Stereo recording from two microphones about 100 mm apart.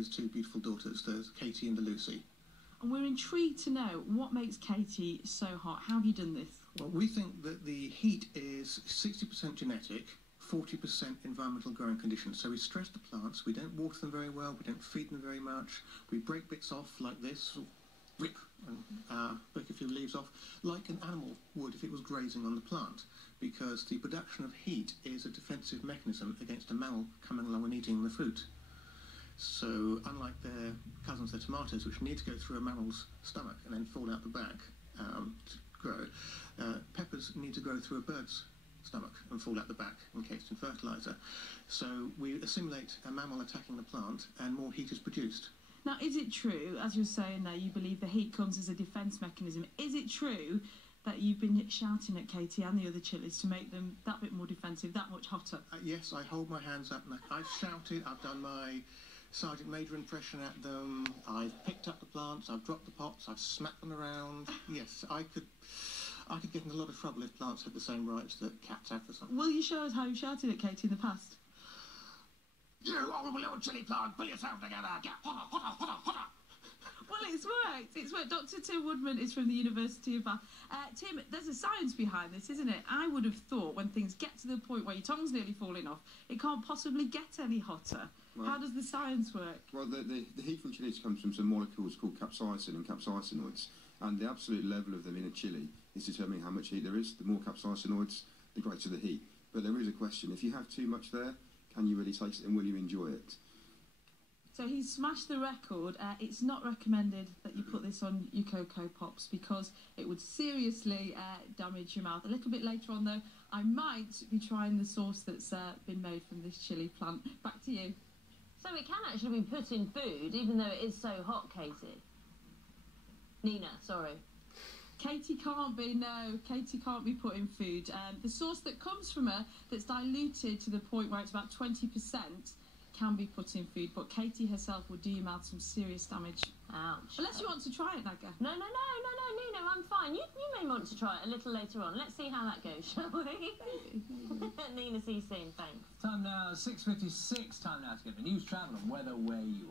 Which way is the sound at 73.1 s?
Centre (ahead or behind).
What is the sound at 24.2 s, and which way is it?
Speech, 15° right (ahead or behind).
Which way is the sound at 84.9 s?
Centre (ahead or behind).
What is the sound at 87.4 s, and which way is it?
Speech, 5° right (ahead or behind).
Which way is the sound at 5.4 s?
15° right (ahead or behind).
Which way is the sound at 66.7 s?
15° right (ahead or behind).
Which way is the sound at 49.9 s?
15° right (ahead or behind).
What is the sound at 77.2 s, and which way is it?
Speech, centre (ahead or behind).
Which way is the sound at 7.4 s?
90° right.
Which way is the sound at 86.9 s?
5° left (ahead or behind).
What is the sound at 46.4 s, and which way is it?
Speech, 10° right (ahead or behind).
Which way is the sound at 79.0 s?
5° right (ahead or behind).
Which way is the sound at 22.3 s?
20° right (ahead or behind).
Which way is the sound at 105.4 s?
35° right (ahead or behind).